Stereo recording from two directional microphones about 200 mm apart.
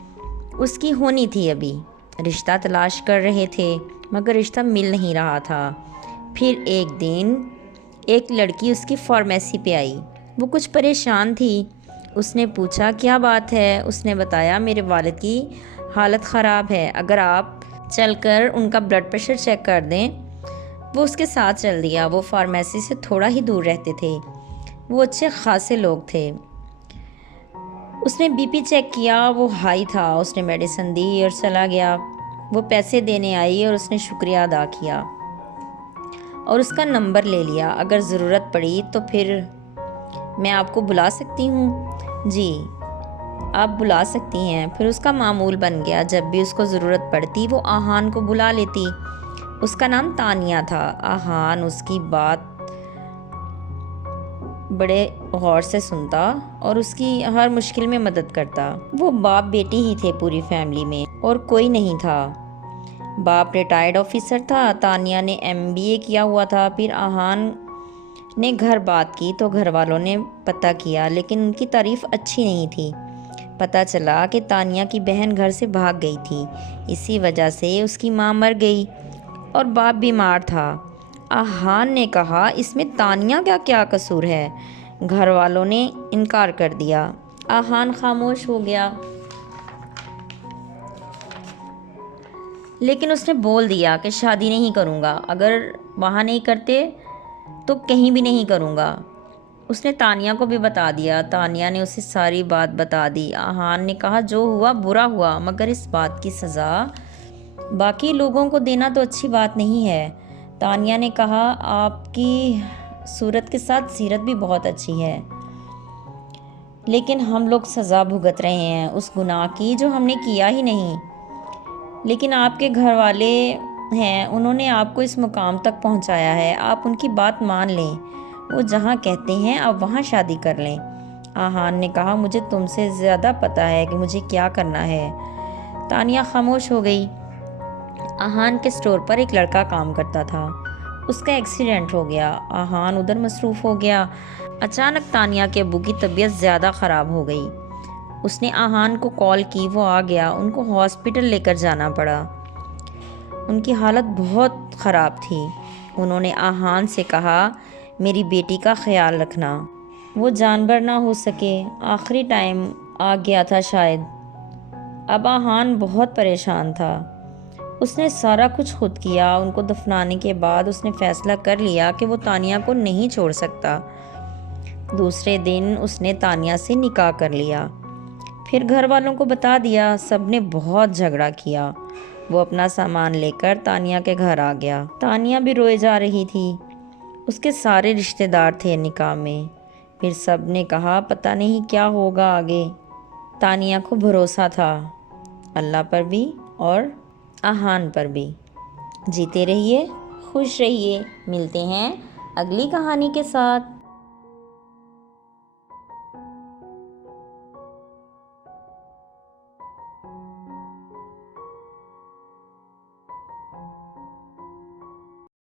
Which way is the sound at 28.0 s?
45° right (ahead or behind).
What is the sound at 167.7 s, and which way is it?
A woman's voice, 40° right (ahead or behind).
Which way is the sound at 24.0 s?
45° right (ahead or behind).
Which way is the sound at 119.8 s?
35° right (ahead or behind).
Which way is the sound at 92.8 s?
45° right (ahead or behind).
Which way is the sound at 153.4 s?
45° right (ahead or behind).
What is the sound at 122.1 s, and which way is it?
Speech, 35° right (ahead or behind).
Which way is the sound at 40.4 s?
45° right (ahead or behind).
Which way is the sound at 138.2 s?
50° right (ahead or behind).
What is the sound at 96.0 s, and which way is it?
Speech, 50° right (ahead or behind).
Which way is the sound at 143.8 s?
50° right (ahead or behind).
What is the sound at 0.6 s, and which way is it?
A woman's voice, 45° right (ahead or behind).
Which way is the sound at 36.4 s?
45° right (ahead or behind).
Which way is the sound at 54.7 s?
45° right (ahead or behind).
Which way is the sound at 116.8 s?
30° right (ahead or behind).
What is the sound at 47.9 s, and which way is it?
Speech, 50° right (ahead or behind).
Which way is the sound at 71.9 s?
45° right (ahead or behind).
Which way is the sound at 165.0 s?
40° right (ahead or behind).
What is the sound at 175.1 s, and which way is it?
Speech, 45° right (ahead or behind).